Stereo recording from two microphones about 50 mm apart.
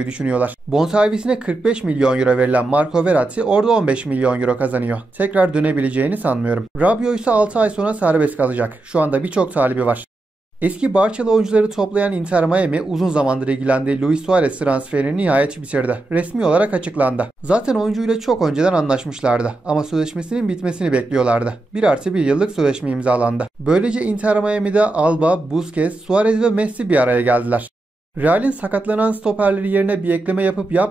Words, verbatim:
düşünüyorlar. Bonservisine kırk beş milyon euro verilen Marco Verratti orada on beş milyon euro kazanıyor. Tekrar dönebileceğini sanmıyorum. Rabiot ise altı ay sonra serbest kalacak. Şu anda birçok talibi var. Eski Barçalı oyuncuları toplayan Inter Miami uzun zamandır ilgilendiği Luis Suarez transferini nihayet bitirdi. Resmi olarak açıklandı. Zaten oyuncuyla çok önceden anlaşmışlardı ama sözleşmesinin bitmesini bekliyorlardı. bir artı bir yıllık sözleşme imzalandı. Böylece Inter Miami'de Alba, Busquets, Suarez ve Messi bir araya geldiler. Real'in sakatlanan stoperleri yerine bir ekleme yapıp yap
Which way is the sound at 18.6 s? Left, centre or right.
Centre.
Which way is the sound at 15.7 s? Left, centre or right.
Right.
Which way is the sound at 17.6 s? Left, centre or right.
Centre.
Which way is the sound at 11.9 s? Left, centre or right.
Right.